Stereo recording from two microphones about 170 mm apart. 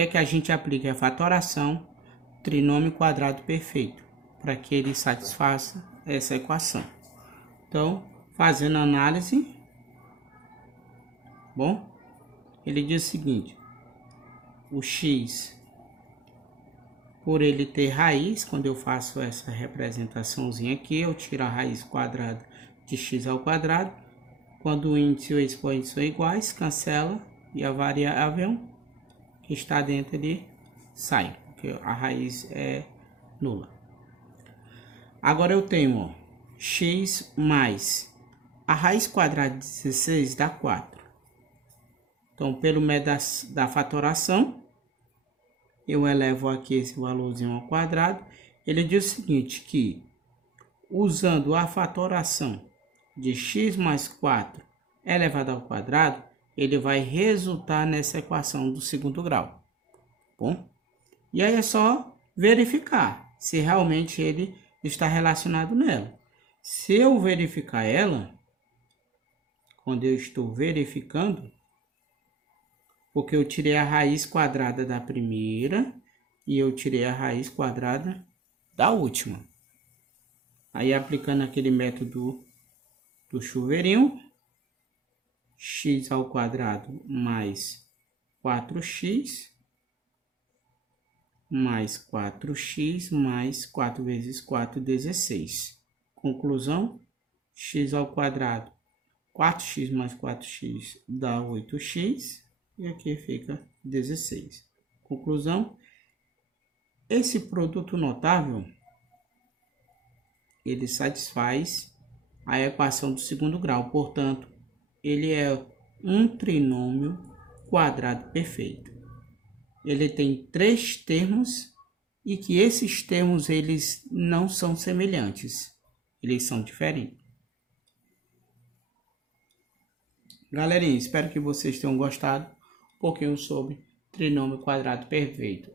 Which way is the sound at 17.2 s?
50° right (ahead or behind).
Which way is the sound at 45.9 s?
55° right (ahead or behind).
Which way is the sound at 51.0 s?
55° right (ahead or behind).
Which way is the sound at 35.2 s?
55° right (ahead or behind).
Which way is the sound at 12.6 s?
50° right (ahead or behind).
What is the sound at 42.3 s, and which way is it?
Speech, 50° right (ahead or behind).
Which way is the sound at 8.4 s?
55° right (ahead or behind).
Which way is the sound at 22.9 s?
55° right (ahead or behind).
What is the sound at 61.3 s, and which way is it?
Speech, 50° right (ahead or behind).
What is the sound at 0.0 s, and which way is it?
Speech, 50° right (ahead or behind).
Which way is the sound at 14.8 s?
55° right (ahead or behind).